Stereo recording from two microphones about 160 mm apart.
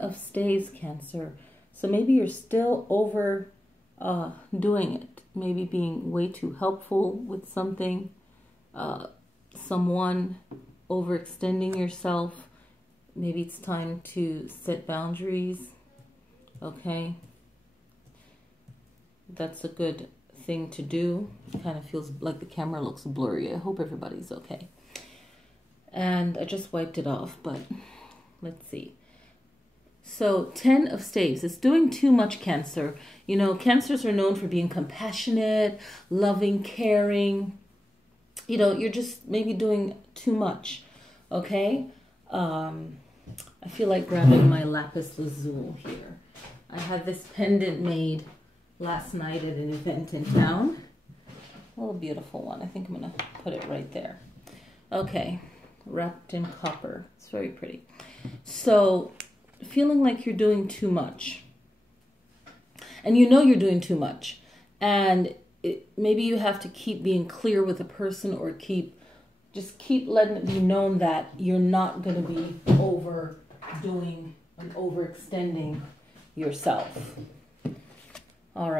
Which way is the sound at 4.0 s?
10° left (ahead or behind).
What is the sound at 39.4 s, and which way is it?
Speech, centre (ahead or behind).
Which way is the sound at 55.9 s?
15° left (ahead or behind).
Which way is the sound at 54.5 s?
Centre (ahead or behind).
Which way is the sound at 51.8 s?
Centre (ahead or behind).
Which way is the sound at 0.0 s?
10° left (ahead or behind).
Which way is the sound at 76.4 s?
5° right (ahead or behind).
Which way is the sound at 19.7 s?
10° left (ahead or behind).